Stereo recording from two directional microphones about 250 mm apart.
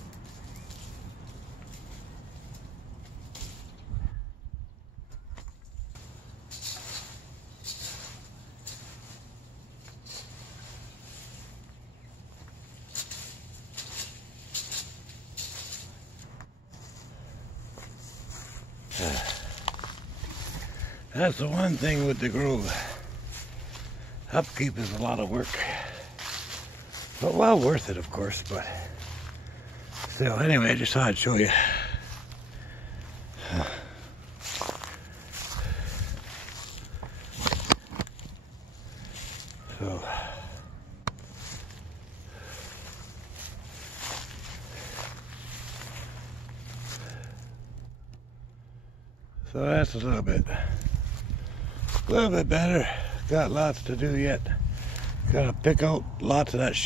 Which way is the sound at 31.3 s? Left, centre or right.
Left.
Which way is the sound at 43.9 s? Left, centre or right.
Centre.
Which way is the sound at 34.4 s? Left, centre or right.
Centre.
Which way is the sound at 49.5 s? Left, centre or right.
Centre.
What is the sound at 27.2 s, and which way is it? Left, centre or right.
Speech, centre.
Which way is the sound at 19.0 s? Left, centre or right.
Left.